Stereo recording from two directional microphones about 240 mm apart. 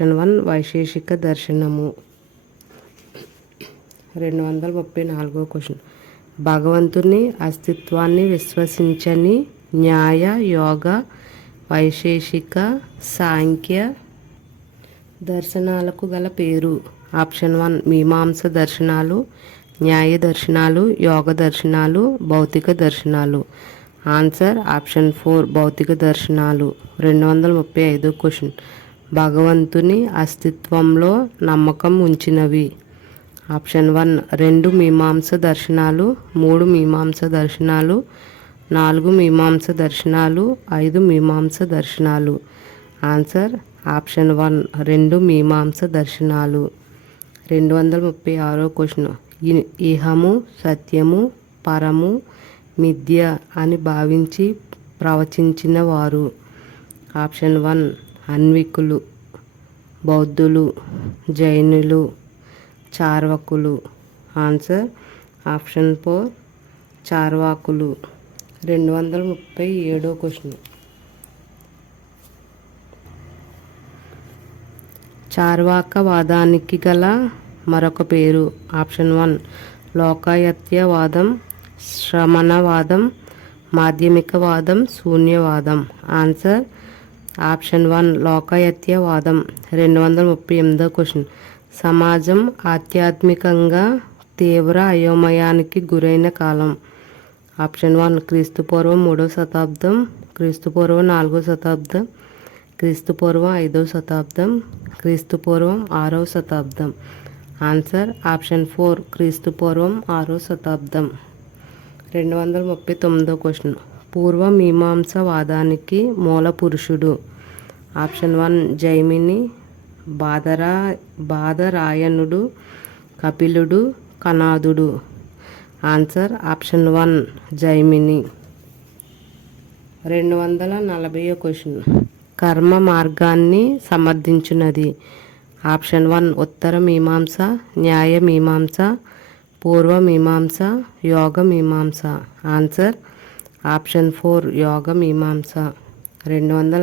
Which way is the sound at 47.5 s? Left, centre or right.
Right.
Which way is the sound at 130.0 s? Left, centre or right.
Right.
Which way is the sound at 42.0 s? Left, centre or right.
Right.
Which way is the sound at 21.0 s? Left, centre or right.
Right.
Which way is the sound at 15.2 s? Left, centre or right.
Right.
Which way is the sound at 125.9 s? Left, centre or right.
Right.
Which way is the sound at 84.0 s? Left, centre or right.
Right.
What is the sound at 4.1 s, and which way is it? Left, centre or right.
Speech, right.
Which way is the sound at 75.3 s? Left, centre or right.
Right.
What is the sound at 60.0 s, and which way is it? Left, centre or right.
Speech, right.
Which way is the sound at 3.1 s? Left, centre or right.
Right.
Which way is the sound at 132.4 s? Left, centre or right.
Right.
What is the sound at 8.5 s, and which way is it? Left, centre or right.
Speech, right.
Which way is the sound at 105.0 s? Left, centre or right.
Right.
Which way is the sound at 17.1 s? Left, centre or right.
Right.